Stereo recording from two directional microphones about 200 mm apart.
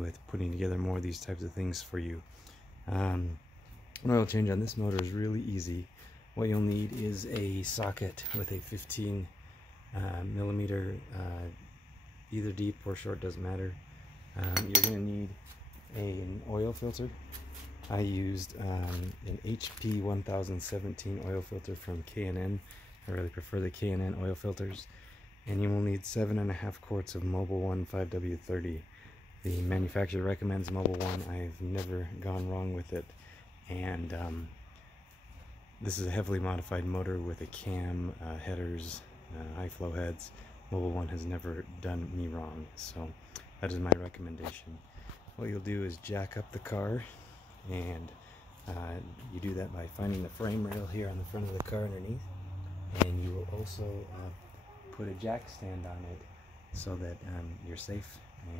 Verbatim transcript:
with putting together more of these types of things for you. Um, an oil change on this motor is really easy. What you'll need is a socket with a fifteen uh, millimeter, uh, either deep or short, doesn't matter. Um, you're going to need a, an oil filter. I used um, an H P one thousand seventeen oil filter from K and N. I really prefer the K and N oil filters. And you will need seven and a half quarts of Mobil one five W thirty. The manufacturer recommends Mobil one. I've never gone wrong with it. And um, this is a heavily modified motor with a cam, uh, headers, uh, high flow heads. Mobil one has never done me wrong, so that is my recommendation. What you'll do is jack up the car, and uh, you do that by finding the frame rail here on the front of the car underneath, and you will also uh, put a jack stand on it so that um, you're safe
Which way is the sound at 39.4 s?
5° left (ahead or behind).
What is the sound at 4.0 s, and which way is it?
Speech, 15° left (ahead or behind).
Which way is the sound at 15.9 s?
15° left (ahead or behind).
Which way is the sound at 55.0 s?
5° left (ahead or behind).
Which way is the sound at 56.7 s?
10° left (ahead or behind).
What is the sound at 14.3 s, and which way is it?
Cutlery, 5° left (ahead or behind).